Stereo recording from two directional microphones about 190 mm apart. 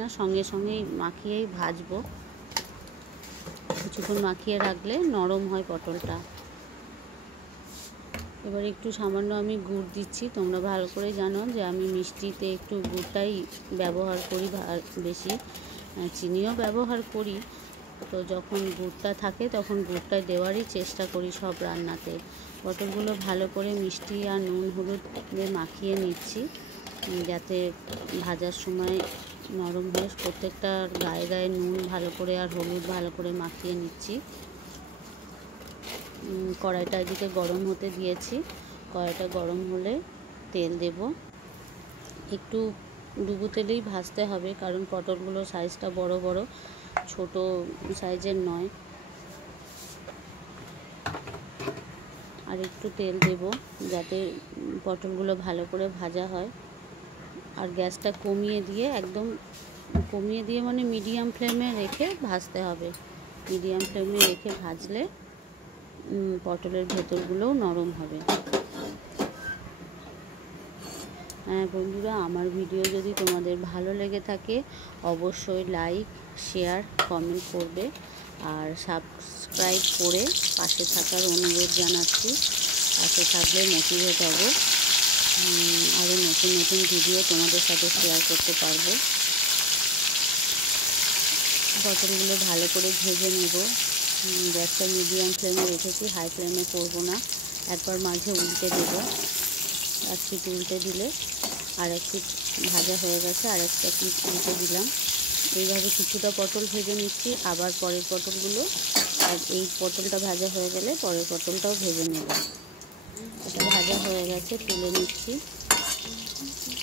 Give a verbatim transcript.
সঙ্গে সঙ্গেই মাখিয়েই ভাজবো। কিছুক্ষণ মাখিয়ে রাখলে নরম হয় পটলটা। এবার একটু সামান্য আমি গুড় দিচ্ছি। তোমরা ভালো করে জানো যে আমি মিষ্টিতে একটু গুড়টাই ব্যবহার করি বেশি, চিনিও ব্যবহার করি। তো যখন গুড়টা থাকে তখন গুড়টা দেওয়ারই চেষ্টা করি সব রান্নাতে। পটলগুলো ভালো করে মিষ্টি আর নুন হলুদ দিয়ে মাখিয়ে নিচ্ছি যাতে ভাজার সময় নরম হয়। প্রত্যেকটা গায়ে গায়ে নুন ভালো করে আর হলুদ ভালো করে মাখিয়ে নিচ্ছি। কড়াইটা এদিকে গরম হতে দিয়েছি। কড়াইটা গরম হলে তেল দেব। একটু ডুবো তেলেই ভাজতে হবে, কারণ পটলগুলোর সাইজটা বড় বড়, ছোট সাইজের নয়। আর একটু তেল দেব যাতে পটলগুলো ভালো করে ভাজা হয়। আর গ্যাসটা কমিয়ে দিয়ে একদম কমিয়ে দিয়ে মানে মিডিয়াম ফ্লেমে রেখে ভাজতে হবে। মিডিয়াম ফ্লেমে রেখে ভাজলে পটলের ভেতরগুলোও নরম হবে। হ্যাঁ বন্ধুরা, আমার ভিডিও যদি তোমাদের ভালো লেগে থাকে অবশ্যই লাইক, শেয়ার, কমেন্ট করবে আর সাবস্ক্রাইব করে পাশে থাকার অনুরোধ জানাচ্ছি। পাশে থাকলে মোটিভেট হব, আরও নতুন নতুন ভিডিও তোমাদের সাথে শেয়ার করতে পারবো। পটলগুলো ভালো করে ভেজে নেব। গ্যাসটা মিডিয়াম ফ্লেমে রেখেছি, হাই ফ্লেমে করব না। একবার মাঝে উল্টে দেব, এক পিঠ উল্টে দিলে আর এক পিঠ ভাজা হয়ে গেছে, আর একটা পিঠ উল্টে দিলাম। এইভাবে কিছুটা পটল ভেজে নিচ্ছি, আবার পরের পটলগুলো, আর এই পটলটা ভাজা হয়ে গেলে পরের পটলটাও ভেজে নেব। এটা ভাজা হয়ে গেছে, তুলে নিচ্ছি।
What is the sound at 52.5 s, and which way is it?
Speech, 35° right (ahead or behind).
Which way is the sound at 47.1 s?
35° right (ahead or behind).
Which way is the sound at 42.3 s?
25° right (ahead or behind).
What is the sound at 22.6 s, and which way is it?
Speech, 40° right (ahead or behind).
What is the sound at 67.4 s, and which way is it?
Speech, 35° right (ahead or behind).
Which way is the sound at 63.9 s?
40° right (ahead or behind).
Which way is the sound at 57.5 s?
35° right (ahead or behind).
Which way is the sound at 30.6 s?
40° right (ahead or behind).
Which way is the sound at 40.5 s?
35° right (ahead or behind).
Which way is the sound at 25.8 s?
40° right (ahead or behind).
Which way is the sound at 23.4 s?
35° right (ahead or behind).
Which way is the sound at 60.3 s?
35° right (ahead or behind).